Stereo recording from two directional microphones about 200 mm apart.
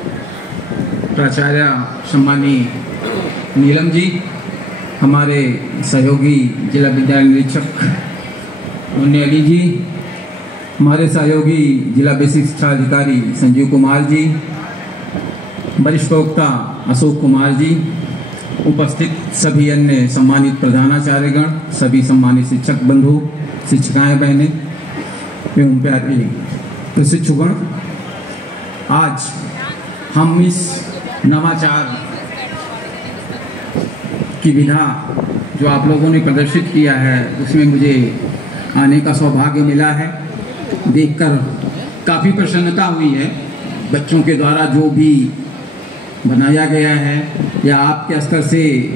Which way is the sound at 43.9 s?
40° left (ahead or behind).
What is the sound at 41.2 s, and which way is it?
A man's voice, 40° left (ahead or behind).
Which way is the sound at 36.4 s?
45° left (ahead or behind).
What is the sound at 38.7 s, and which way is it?
A man's voice, 45° left (ahead or behind).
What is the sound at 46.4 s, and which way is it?
A man's voice, 40° left (ahead or behind).